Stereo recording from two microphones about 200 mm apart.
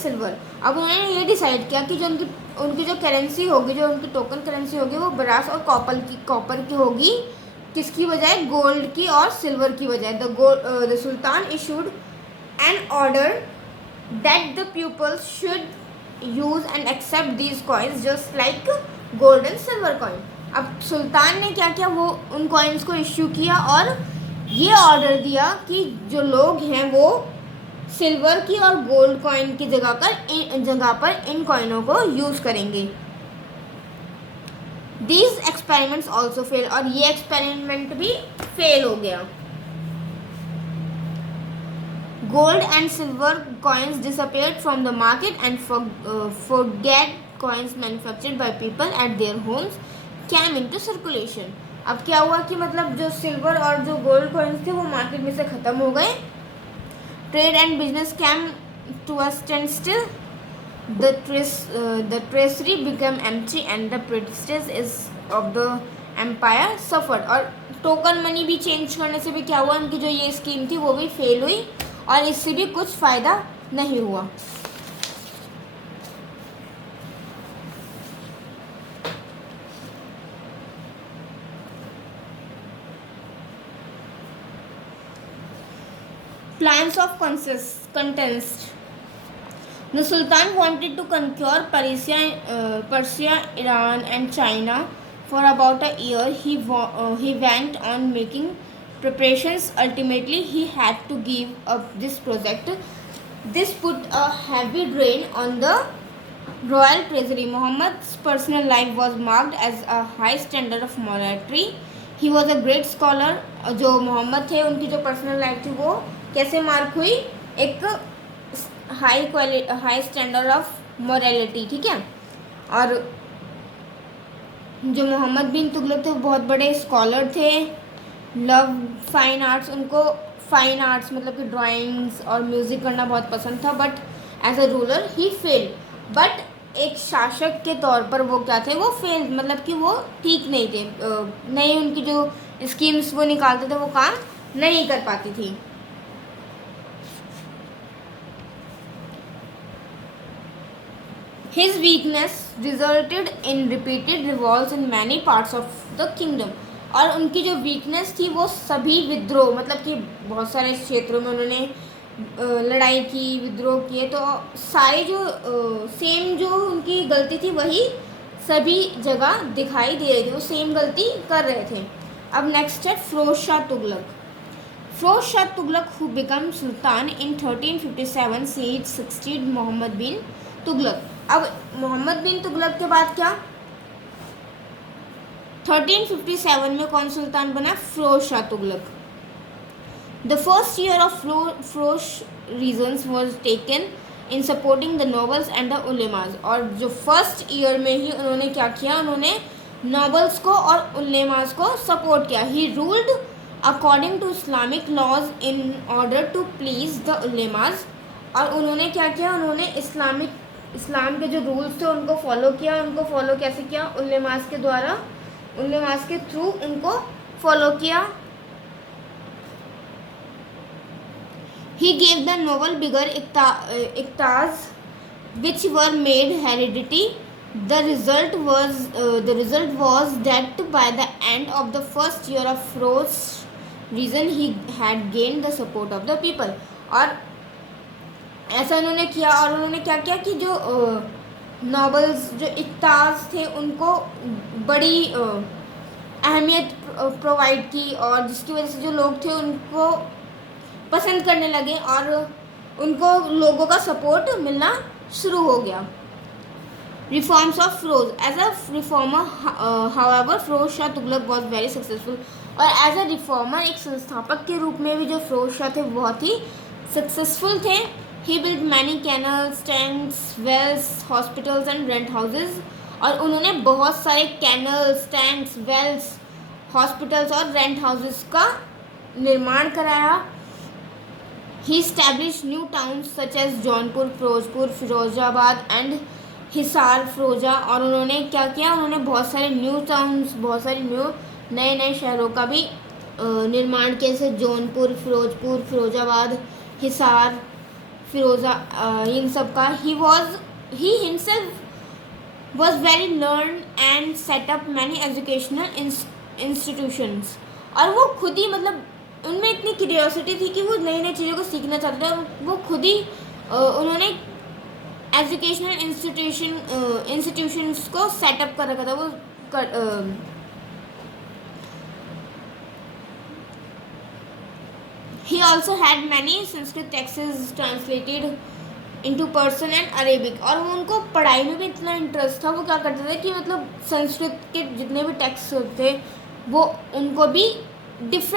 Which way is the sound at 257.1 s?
30° right (ahead or behind).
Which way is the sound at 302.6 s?
30° right (ahead or behind).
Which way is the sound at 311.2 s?
20° right (ahead or behind).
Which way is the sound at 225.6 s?
30° right (ahead or behind).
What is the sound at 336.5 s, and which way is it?
A woman's voice, 25° right (ahead or behind).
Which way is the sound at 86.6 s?
35° right (ahead or behind).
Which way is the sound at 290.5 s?
15° right (ahead or behind).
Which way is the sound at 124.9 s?
30° right (ahead or behind).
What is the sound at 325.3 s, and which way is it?
A woman's voice, 30° right (ahead or behind).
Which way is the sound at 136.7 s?
15° right (ahead or behind).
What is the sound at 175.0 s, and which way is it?
A woman's voice, 35° right (ahead or behind).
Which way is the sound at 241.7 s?
15° right (ahead or behind).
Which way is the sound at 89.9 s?
35° right (ahead or behind).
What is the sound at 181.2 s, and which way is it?
A woman's voice, 15° right (ahead or behind).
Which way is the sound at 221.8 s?
30° right (ahead or behind).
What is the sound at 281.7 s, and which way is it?
A woman's voice, 30° right (ahead or behind).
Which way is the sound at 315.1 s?
30° right (ahead or behind).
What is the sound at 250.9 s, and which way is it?
A woman's voice, 25° right (ahead or behind).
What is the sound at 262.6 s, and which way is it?
A woman's voice, 20° right (ahead or behind).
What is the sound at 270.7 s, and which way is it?
A woman's voice, 30° right (ahead or behind).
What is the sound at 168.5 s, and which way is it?
A woman's voice, 20° right (ahead or behind).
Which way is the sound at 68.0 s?
30° right (ahead or behind).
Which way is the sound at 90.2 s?
35° right (ahead or behind).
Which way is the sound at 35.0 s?
10° right (ahead or behind).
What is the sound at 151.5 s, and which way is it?
A woman's voice, 30° right (ahead or behind).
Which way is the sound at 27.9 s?
30° right (ahead or behind).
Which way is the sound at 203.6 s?
30° right (ahead or behind).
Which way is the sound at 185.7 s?
30° right (ahead or behind).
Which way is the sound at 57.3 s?
10° right (ahead or behind).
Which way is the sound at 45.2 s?
15° right (ahead or behind).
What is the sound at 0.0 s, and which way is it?
A woman's voice, 20° right (ahead or behind).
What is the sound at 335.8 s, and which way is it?
A woman's voice, 10° right (ahead or behind).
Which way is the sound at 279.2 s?
15° right (ahead or behind).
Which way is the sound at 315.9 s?
30° right (ahead or behind).